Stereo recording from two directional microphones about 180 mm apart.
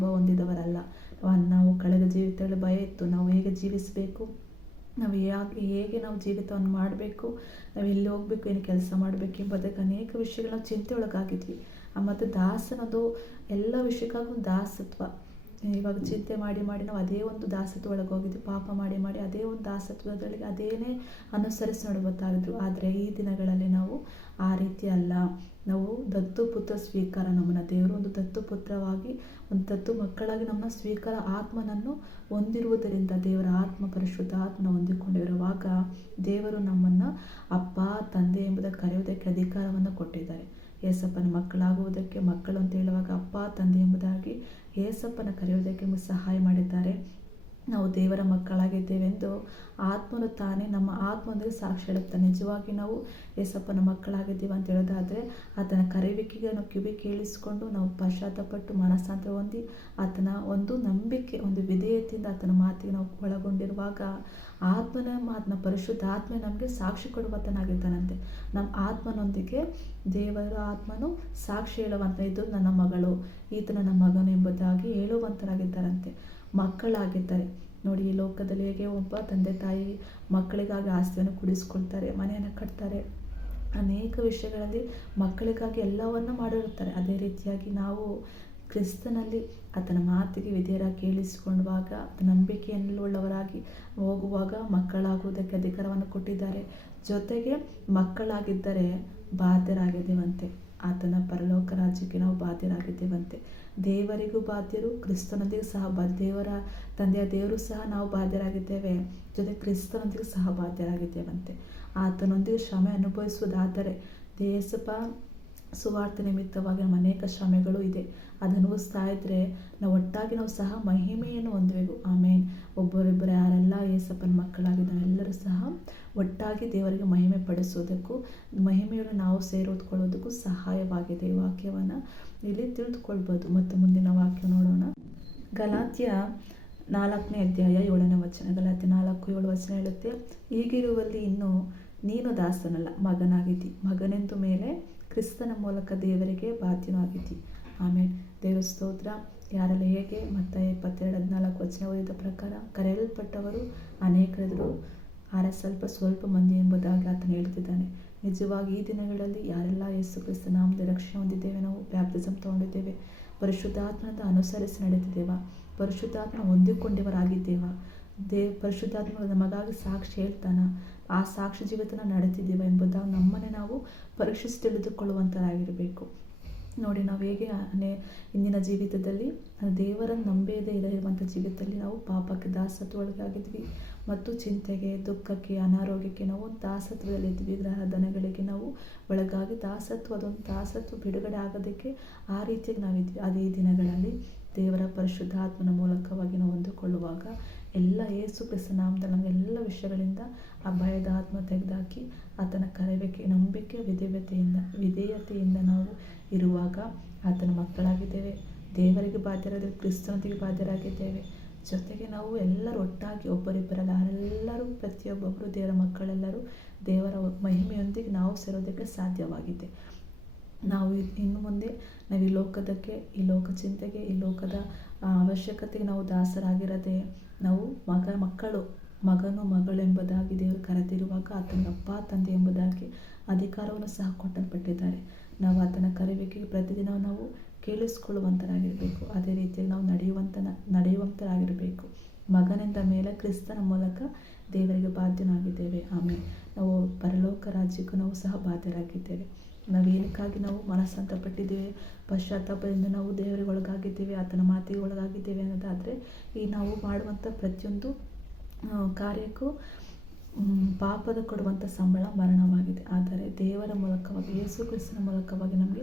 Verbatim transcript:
ಹೊಂದಿದವರಲ್ಲ. ನಾವು ಕಳೆದ ಜೀವಿತಗಳ ಭಯ ಇತ್ತು. ನಾವು ಹೇಗೆ ಜೀವಿಸಬೇಕು, ನಾವು ಯಾಕೆ ಹೇಗೆ ನಾವು ಜೀವಿತವನ್ನು ಮಾಡಬೇಕು, ನಾವು ಎಲ್ಲಿ ಹೋಗಬೇಕು, ಏನು ಕೆಲಸ ಮಾಡಬೇಕು ಎಂಬುದಕ್ಕೆ ಅನೇಕ ವಿಷಯಗಳ ಚಿಂತೆ ಒಳಗಾಗಿದ್ವಿ. ಮತ್ತು ದಾಸನದು ಎಲ್ಲ ವಿಷಯಕ್ಕಾಗೂ ದಾಸತ್ವ. ಇವಾಗ ಚಿಂತೆ ಮಾಡಿ ಮಾಡಿ ನಾವು ಅದೇ ಒಂದು ದಾಸತ್ವ ಒಳಗೆ ಹೋಗಿದ್ವಿ. ಪಾಪ ಮಾಡಿ ಮಾಡಿ ಅದೇ ಒಂದು ದಾಸತ್ವದೊಳಗೆ ಅದೇನೇ ಅನುಸರಿಸಿ ನೋಡಬೇಕಾಗಿದ್ರು. ಆದರೆ ಈ ದಿನಗಳಲ್ಲಿ ನಾವು ಆ ರೀತಿ ಅಲ್ಲ. ನಾವು ದತ್ತು ಪುತ್ರ ಸ್ವೀಕಾರ, ನಮ್ಮನ್ನು ದೇವರು ಒಂದು ದತ್ತು ಪುತ್ರವಾಗಿ, ಒಂದು ದತ್ತು ಮಕ್ಕಳಾಗಿ ನಮ್ಮ ಸ್ವೀಕಾರ ಆತ್ಮನನ್ನು ಹೊಂದಿರುವುದರಿಂದ, ದೇವರ ಆತ್ಮ ಪರಿಶುದ್ಧ ಆತ್ಮನ ಹೊಂದಿಕೊಂಡಿರುವಾಗ ದೇವರು ನಮ್ಮನ್ನು ಅಪ್ಪ ತಂದೆ ಎಂಬುದಕ್ಕೆ ಕರೆಯುವುದಕ್ಕೆ ಅಧಿಕಾರವನ್ನು ಕೊಟ್ಟಿದ್ದಾರೆ. ಏಸಪ್ಪನ ಮಕ್ಕಳಾಗುವುದಕ್ಕೆ, ಮಕ್ಕಳು ಅಂತ ಹೇಳುವಾಗ ಅಪ್ಪ ತಂದೆ ಎಂಬುದಾಗಿ ಏಸಪ್ಪನ ಕರೆಯುವುದಕ್ಕೆ ನಮಗೆ ಸಹಾಯ ಮಾಡಿದ್ದಾರೆ. ನಾವು ದೇವರ ಮಕ್ಕಳಾಗಿದ್ದೇವೆಂದು ಆತ್ಮನು ತಾನೇ ನಮ್ಮ ಆತ್ಮದೊಂದಿಗೆ ಸಾಕ್ಷಿ ಹೇಳುತ್ತಾನೆ. ನಿಜವಾಗಿ ನಾವು ಏಸಪ್ಪನ ಮಕ್ಕಳಾಗಿದ್ದೀವಿ ಅಂತ ಹೇಳೋದಾದರೆ ಆತನ ಕರೆಯುವಿಕೆಗೆ ನಾವು ಕಿವಿ ಕೇಳಿಸಿಕೊಂಡು ನಾವು ಪಶ್ಚಾತ್ತಾಪಟ್ಟು ಮನಸ್ಸಾಂತರ ಹೊಂದಿ ಆತನ ಒಂದು ನಂಬಿಕೆ, ಒಂದು ವಿಧೇಯತೆಯಿಂದ ಆತನ ಮಾತಿಗೆ ನಾವು ಒಳಗೊಂಡಿರುವಾಗ ಆತ್ಮನ ಮಾತನ್ನ ಪರಿಶುದ್ಧ ಆತ್ಮ ನಮಗೆ ಸಾಕ್ಷಿ ಕೊಡುವಂತನಾಗಿದ್ದಾನಂತೆ. ನಮ್ಮ ಆತ್ಮನೊಂದಿಗೆ ದೇವರ ಆತ್ಮನು ಸಾಕ್ಷಿ ಹೇಳುವಂತ, ಇದು ನನ್ನ ಮಗಳು, ಈತ ನನ್ನ ಮಗನು ಎಂಬುದಾಗಿ ಹೇಳುವಂತರಾಗಿದ್ದಾರಂತೆ. ಮಕ್ಕಳಾಗಿದ್ದಾರೆ ನೋಡಿ. ಈ ಲೋಕದಲ್ಲಿ ಹೇಗೆ ಒಬ್ಬ ತಂದೆ ತಾಯಿ ಮಕ್ಕಳಿಗಾಗಿ ಆಸ್ತಿಯನ್ನು ಕುಡಿಸ್ಕೊಳ್ತಾರೆ, ಮನೆಯನ್ನು ಕಟ್ತಾರೆ, ಅನೇಕ ವಿಷಯಗಳಲ್ಲಿ ಮಕ್ಕಳಿಗಾಗಿ ಎಲ್ಲವನ್ನ ಮಾಡಿರುತ್ತಾರೆ. ಅದೇ ರೀತಿಯಾಗಿ ನಾವು ಕ್ರಿಸ್ತನಲ್ಲಿ ಆತನ ಮಾತಿಗೆ ವಿಧೇಯರಾಗಿ ಕೇಳಿಸಿಕೊಳ್ಳುವಾಗ, ನಂಬಿಕೆಯನ್ನುಳ್ಳವರಾಗಿ ಹೋಗುವಾಗ ಮಕ್ಕಳಾಗುವುದಕ್ಕೆ ಅಧಿಕಾರವನ್ನು ಕೊಟ್ಟಿದ್ದಾರೆ. ಜೊತೆಗೆ ಮಕ್ಕಳಾಗಿದ್ದರೆ ಬಾಧ್ಯರಾಗಿದ್ದೇವಂತೆ. ಆತನ ಪರಲೋಕ ರಾಜ್ಯಕ್ಕೆ ನಾವು ಬಾಧ್ಯರಾಗಿದ್ದೇವಂತೆ. ದೇವರಿಗೂ ಬಾಧ್ಯರು, ಕ್ರಿಸ್ತನೊಂದಿಗೆ ಸಹ ಬಾ ದೇವರ ತಂದೆಯ ದೇವರು ಸಹ ನಾವು ಬಾಧ್ಯರಾಗಿದ್ದೇವೆ. ಜೊತೆ ಕ್ರಿಸ್ತನೊಂದಿಗೆ ಸಹ ಬಾಧ್ಯರಾಗಿದ್ದೇವಂತೆ. ಆತನೊಂದಿಗೆ ಶ್ರಮೆ ಅನುಭವಿಸುವುದಾದರೆ, ದೇಸಪ ಸುವಾರ್ತೆ ನಿಮಿತ್ತವಾಗಿ ನಮ್ಮ ಅನೇಕ ಶ್ರಮೆಗಳು ಇದೆ. ಅದನ್ನು ಅನುಭವಿಸ್ತಾ ಇದ್ರೆ ನಾವು ಒಟ್ಟಾಗಿ ನಾವು ಸಹ ಮಹಿಮೆಯನ್ನು ಹೊಂದಬೇಕು. ಆಮೇನ್. ಒಬ್ಬರಿಬ್ಬರು ಯಾರೆಲ್ಲ ಏಸಪ್ಪನ ಮಕ್ಕಳಾಗಿದ್ದಾರೆ ಎಲ್ಲರೂ ಸಹ ಒಟ್ಟಾಗಿ ದೇವರಿಗೆ ಮಹಿಮೆ ಪಡಿಸೋದಕ್ಕೂ ಮಹಿಮೆಯನ್ನು ನಾವು ಸೇರಿಕೊಳ್ಳೋದಕ್ಕೂ ಸಹಾಯವಾಗಿದೆ. ಈ ವಾಕ್ಯವನ್ನು ಇಲ್ಲಿ ತಿಳಿದುಕೊಳ್ಬೋದು. ಮತ್ತು ಮುಂದಿನ ವಾಕ್ಯ ನೋಡೋಣ. ಗಲಾತ್ಯ ನಾಲ್ಕನೇ ಅಧ್ಯಾಯ ಏಳನೇ ವಚನ. ಗಲಾತ್ಯ ನಾಲ್ಕು ಏಳು ವಚನ ಹೇಳುತ್ತೆ, ಹೀಗಿರುವಲ್ಲಿ ಇನ್ನು ನೀನು ದಾಸನಲ್ಲ, ಮಗನಾಗಿದ್ದಿ. ಮಗನೆಂದು ಮೇಲೆ ಕ್ರಿಸ್ತನ ಮೂಲಕ ದೇವರಿಗೆ ಬಾಧ್ಯನೂ ಆಗಿದ್ದಿ. ಆಮೇಲೆ ದೇವರ ಸ್ತೋತ್ರ. ಯಾರೆಲ್ಲ ಹೇಗೆ ಮತ್ತಾಯ ಇಪ್ಪತ್ತೆರಡು ಹದಿನಾಲ್ಕು ವಚನ ಓದಿದ ಪ್ರಕಾರ ಕರೆಯಲ್ಪಟ್ಟವರು ಅನೇಕರು, ಆರ ಸ್ವಲ್ಪ ಸ್ವಲ್ಪ ಮಂದಿ ಎಂಬುದಾಗಿ ಆತನು ಹೇಳ್ತಿದ್ದಾನೆ. ನಿಜವಾಗಿ ಈ ದಿನಗಳಲ್ಲಿ ಯಾರೆಲ್ಲ ಯೇಸು ಕ್ರಿಸ್ತ ನಾಮದ ರಕ್ಷಣೆ ಹೊಂದಿದ್ದೇವೆ, ನಾವು ಬ್ಯಾಪ್ಟಿಸಮ್ ತಗೊಂಡಿದ್ದೇವೆ, ಪರಿಶುದ್ಧಾತ್ಮನಂತ ಅನುಸರಿಸಿ ನಡೆದಿದ್ದೇವೆ, ಪರಿಶುದ್ಧಾತ್ಮ ಹೊಂದಿಕೊಂಡವರಾಗಿದ್ದೇವೆ, ದೇವ್ ಪರಿಶುದ್ಧಾತ್ಮ ನಮಗಾಗಿ ಸಾಕ್ಷಿ ಹೇಳ್ತಾನ, ಆ ಸಾಕ್ಷಿ ಜೀವಿತನ ನಡೆತಿದ್ದೇವೆ ಎಂಬುದಾಗಿ ನಮ್ಮನ್ನೇ ನಾವು ಪರೀಕ್ಷಿಸಿ ತಿಳಿದುಕೊಳ್ಳುವಂಥರಾಗಿರಬೇಕು. ನೋಡಿ, ನಾವು ಹೇಗೆ ಅನೇ ಇಂದಿನ ಜೀವಿತದಲ್ಲಿ ದೇವರನ್ನು ನಂಬೇದೇ ಇರುವಂಥ ಜೀವಿತದಲ್ಲಿ ನಾವು ಪಾಪಕ್ಕೆ ದಾಸತ್ವ ಒಳಗಾಗಿದ್ವಿ ಮತ್ತು ಚಿಂತೆಗೆ, ದುಃಖಕ್ಕೆ, ಅನಾರೋಗ್ಯಕ್ಕೆ ನಾವು ದಾಸತ್ವದಲ್ಲಿದ್ವಿ. ಗ್ರಹಧನಗಳಿಗೆ ನಾವು ಒಳಗಾಗಿ ದಾಸತ್ವ, ಅದೊಂದು ದಾಸತ್ವ ಬಿಡುಗಡೆ ಆಗೋದಕ್ಕೆ ಆ ರೀತಿಯಾಗಿ ನಾವಿದ್ವಿ. ಅದೇ ದಿನಗಳಲ್ಲಿ ದೇವರ ಪರಿಶುದ್ಧಾತ್ಮನ ಮೂಲಕವಾಗಿ ನಾವು ಹೊಂದಿಕೊಳ್ಳುವಾಗ ಎಲ್ಲ ಯೇಸು ಕ್ರಿಸ್ತ ನಾಮದಲ್ಲಿ ನಮಗೆಲ್ಲ ವಿಷಯಗಳಿಂದ ಆ ಭಯದ ಆತ್ಮ ತೆಗೆದುಹಾಕಿ ಆತನ ಕರೆಬೇಕೆ, ನಂಬಿಕೆ, ವಿಧೇಯತೆಯಿಂದ ವಿಧೇಯತೆಯಿಂದ ನಾವು ಇರುವಾಗ ಆತನ ಮಕ್ಕಳಾಗಿದ್ದೇವೆ. ದೇವರಿಗೆ ಬಾಧ್ಯರಾಗಿದ್ದೇವೆ, ಕ್ರಿಸ್ತನೊಂದಿಗೆ ಬಾಧ್ಯರಾಗಿದ್ದೇವೆ. ಜೊತೆಗೆ ನಾವು ಎಲ್ಲರೂ ಒಟ್ಟಾಗಿ ಒಬ್ಬರಿಬ್ಬರಲ್ಲ, ಎಲ್ಲರೂ ಪ್ರತಿಯೊಬ್ಬೊಬ್ಬರು ದೇವರ ಮಕ್ಕಳೆಲ್ಲರೂ ದೇವರ ಮಹಿಮೆಯೊಂದಿಗೆ ನಾವು ಸೇರೋದಕ್ಕೆ ಸಾಧ್ಯವಾಗಿದೆ. ನಾವು ಇನ್ನು ಮುಂದೆ ನಾವು ಈ ಲೋಕದಕ್ಕೆ, ಈ ಲೋಕ ಚಿಂತೆಗೆ, ಈ ಲೋಕದ ಅವಶ್ಯಕತೆಗೆ ನಾವು ದಾಸರಾಗಿರದೆ ನಾವು ಮಗ ಮಕ್ಕಳು ಮಗನು ಮಗಳು ಎಂಬುದಾಗಿ ದೇವರು ಕರೆದಿರುವಾಗ ಆತನ ಅಪ್ಪ ತಂದೆ ಎಂಬುದಾಗಿ ಅಧಿಕಾರವನ್ನು ಸಹ ಕೊಟ್ಟಲ್ಪಟ್ಟಿದ್ದಾರೆ. ನಾವು ಆತನ ಕರೆಯುವಿಕೆಗೆ ಪ್ರತಿದಿನ ನಾವು ಕೇಳಿಸ್ಕೊಳ್ಳುವಂತರಾಗಿರಬೇಕು. ಅದೇ ರೀತಿಯಾಗಿ ನಾವು ನಡೆಯುವಂತ ನಡೆಯುವಂತರಾಗಿರಬೇಕು. ಮಗನಿಂದ ಮೇಲೆ ಕ್ರಿಸ್ತನ ಮೂಲಕ ದೇವರಿಗೆ ಬಾಧ್ಯನಾಗಿದ್ದೇವೆ. ಆಮೇಲೆ ನಾವು ಪರಲೋಕ ರಾಜ್ಯಕ್ಕೂ ನಾವು ಸಹ ಬಾಧ್ಯರಾಗಿದ್ದೇವೆ. ನಾವೇನಕ್ಕಾಗಿ ನಾವು ಮನಸ್ಸಂತ ಪಟ್ಟಿದ್ದೇವೆ, ಪಶ್ಚಾತ್ತಾಪದಿಂದ ನಾವು ದೇವರಿಗೆ ಒಳಗಾಗಿದ್ದೇವೆ, ಆತನ ಮಾತಿಗೆ ಒಳಗಾಗಿದ್ದೇವೆ ಅನ್ನೋದಾದರೆ ಈ ನಾವು ಮಾಡುವಂಥ ಪ್ರತಿಯೊಂದು ಕಾರ್ಯಕ್ಕೂ ಪಾಪದ ಕೊಡುವಂಥ ಸಂಬಳ ಮರಣವಾಗಿದೆ. ಆದರೆ ದೇವರ ಮೂಲಕವಾಗಿ, ಯೇಸು ಕ್ರಿಸ್ತನ ಮೂಲಕವಾಗಿ ನಮಗೆ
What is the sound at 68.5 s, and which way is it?
Speech, 15° left (ahead or behind).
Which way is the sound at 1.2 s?
15° left (ahead or behind).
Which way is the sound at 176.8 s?
20° left (ahead or behind).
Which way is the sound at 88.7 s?
15° left (ahead or behind).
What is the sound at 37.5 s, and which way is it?
A woman's voice, 15° left (ahead or behind).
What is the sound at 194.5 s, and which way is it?
A woman's voice, 15° left (ahead or behind).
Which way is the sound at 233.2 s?
15° left (ahead or behind).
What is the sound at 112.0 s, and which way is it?
A woman's voice, 15° left (ahead or behind).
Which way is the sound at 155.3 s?
15° left (ahead or behind).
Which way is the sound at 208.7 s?
15° left (ahead or behind).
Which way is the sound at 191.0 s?
15° left (ahead or behind).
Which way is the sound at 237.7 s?
15° left (ahead or behind).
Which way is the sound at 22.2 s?
15° left (ahead or behind).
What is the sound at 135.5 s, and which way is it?
Speech, 15° left (ahead or behind).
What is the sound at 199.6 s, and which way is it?
Speech, 15° left (ahead or behind).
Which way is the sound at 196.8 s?
10° left (ahead or behind).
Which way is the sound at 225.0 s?
15° left (ahead or behind).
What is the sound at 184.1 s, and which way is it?
A woman's voice, 15° left (ahead or behind).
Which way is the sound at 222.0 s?
15° left (ahead or behind).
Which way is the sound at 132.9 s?
15° left (ahead or behind).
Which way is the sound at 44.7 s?
15° left (ahead or behind).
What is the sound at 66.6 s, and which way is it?
Speech, 15° left (ahead or behind).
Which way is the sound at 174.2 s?
15° left (ahead or behind).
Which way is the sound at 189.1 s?
15° left (ahead or behind).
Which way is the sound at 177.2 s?
15° left (ahead or behind).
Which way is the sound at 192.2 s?
15° left (ahead or behind).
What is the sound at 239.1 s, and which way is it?
Speech, 15° left (ahead or behind).